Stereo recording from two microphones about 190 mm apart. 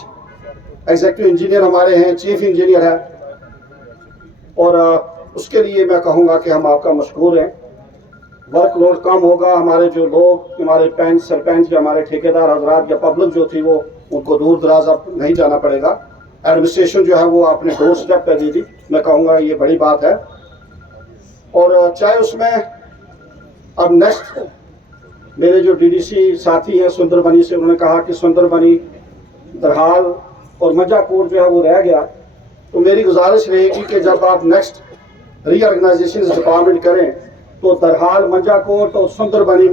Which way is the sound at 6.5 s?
35° left (ahead or behind).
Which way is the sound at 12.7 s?
30° left (ahead or behind).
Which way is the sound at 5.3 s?
15° right (ahead or behind).